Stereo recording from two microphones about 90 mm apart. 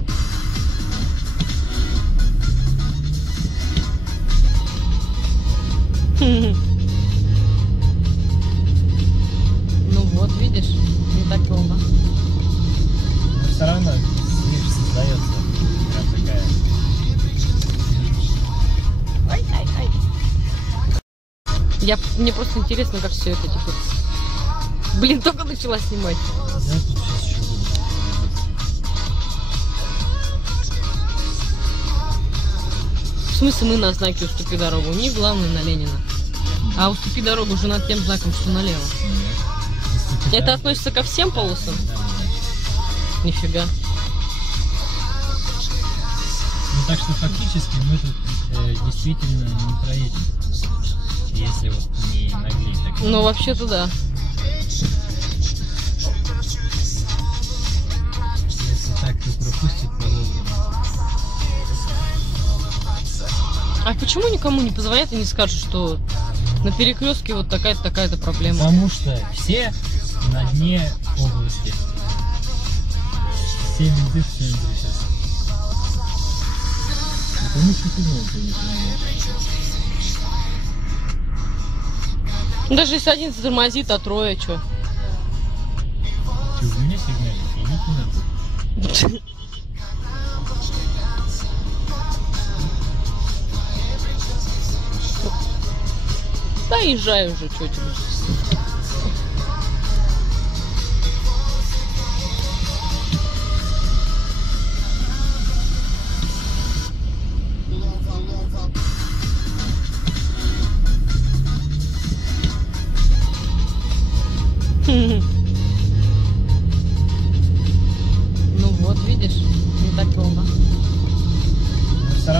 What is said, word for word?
Ну вот, видишь, не так долго. Но все равно, видишь, создается прям такая. Ай, ай, ай. Я, мне просто интересно, как все это теперь. Блин, только начала снимать. Я тут сейчас еще буду. В смысле мы на знаке уступи дорогу? Не главное на Ленина. А уступи дорогу уже над тем знаком, что налево. Нет. Это относится ко всем полосам? Да, да. Нифига. Ну так что фактически мы тут э, действительно не проедем. Если вот не наглеть так. Ну вообще-то да. Если так, то пропустит по-доброму. А почему никому не позвонят и не скажут, что на перекрестке вот такая-то такая-то проблема? Потому что все на дне области. Все менты в центре сейчас. Потому что ты знаешь, не понимаешь. Даже если один затормозит, а трое, что? Ты у меня сигналит, я не надо. Да езжай уже, что тебе. Ну вот, видишь, не так долго.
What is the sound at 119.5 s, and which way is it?
Vehicle, 15° right (ahead or behind).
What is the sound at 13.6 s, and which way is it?
Music, 45° left (ahead or behind).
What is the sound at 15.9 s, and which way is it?
Music, centre (ahead or behind).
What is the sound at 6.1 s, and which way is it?
Music, 45° right (ahead or behind).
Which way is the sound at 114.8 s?
45° right (ahead or behind).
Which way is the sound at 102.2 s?
Centre (ahead or behind).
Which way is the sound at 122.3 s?
45° left (ahead or behind).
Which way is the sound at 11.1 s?
15° right (ahead or behind).